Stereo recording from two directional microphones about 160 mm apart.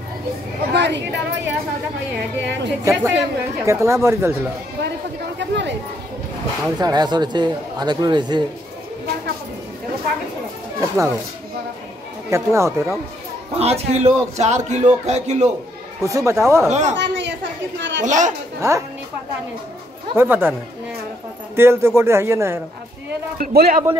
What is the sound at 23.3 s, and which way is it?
A man's voice, 70° right (ahead or behind).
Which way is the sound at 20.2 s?
15° right (ahead or behind).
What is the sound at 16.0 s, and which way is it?
A man's voice, 20° right (ahead or behind).